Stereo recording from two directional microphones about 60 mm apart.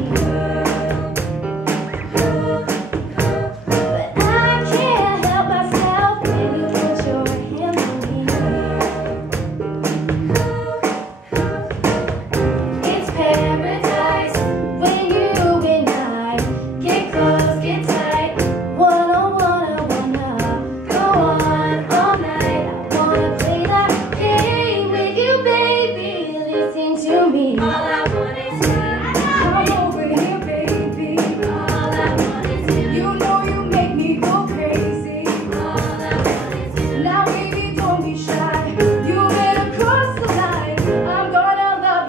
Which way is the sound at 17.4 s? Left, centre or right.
Right.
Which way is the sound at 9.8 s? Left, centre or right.
Right.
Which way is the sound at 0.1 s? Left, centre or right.
Right.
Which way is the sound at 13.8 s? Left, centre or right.
Right.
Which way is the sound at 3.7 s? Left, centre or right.
Right.